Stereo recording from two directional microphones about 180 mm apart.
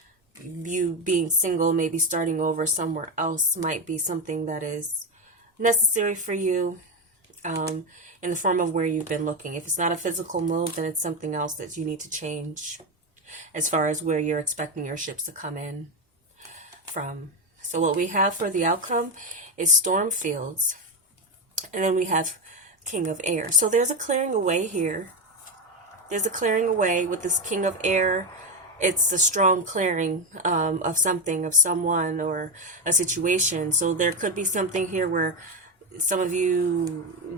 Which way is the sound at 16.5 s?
45° right (ahead or behind).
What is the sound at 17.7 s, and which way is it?
Speech, 45° right (ahead or behind).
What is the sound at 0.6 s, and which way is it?
Speech, 45° right (ahead or behind).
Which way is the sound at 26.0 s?
45° right (ahead or behind).